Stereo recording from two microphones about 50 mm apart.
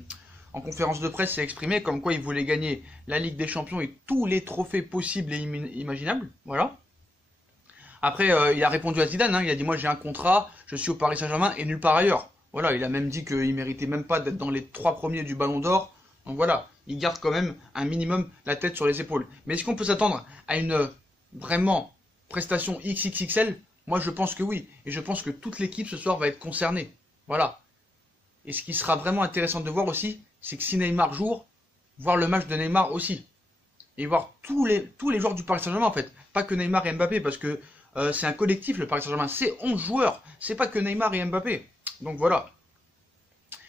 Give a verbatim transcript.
en conférence de presse, s'est exprimé comme quoi il voulait gagner la Ligue des Champions et tous les trophées possibles et imaginables. Voilà. Après, euh, il a répondu à Zidane, hein, il a dit « Moi, j'ai un contrat, je suis au Paris Saint-Germain et nulle part ailleurs. » Voilà, il a même dit qu'il méritait même pas d'être dans les trois premiers du Ballon d'Or. Donc voilà, il garde quand même un minimum la tête sur les épaules. Mais est-ce qu'on peut s'attendre à une vraiment prestation X X X L? Moi, je pense que oui. Et je pense que toute l'équipe ce soir va être concernée. Voilà. Et ce qui sera vraiment intéressant de voir aussi, c'est que si Neymar joue, voir le match de Neymar aussi. Et voir tous les, tous les joueurs du Paris Saint-Germain en fait. Pas que Neymar et Mbappé, parce que euh, c'est un collectif le Paris Saint-Germain. C'est onze joueurs. C'est pas que Neymar et Mbappé. Donc voilà.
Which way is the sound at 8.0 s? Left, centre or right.
Right.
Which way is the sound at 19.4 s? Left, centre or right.
Right.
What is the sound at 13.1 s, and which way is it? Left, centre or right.
Speech, right.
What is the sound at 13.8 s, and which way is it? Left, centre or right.
A man's voice, right.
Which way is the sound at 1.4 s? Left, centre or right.
Right.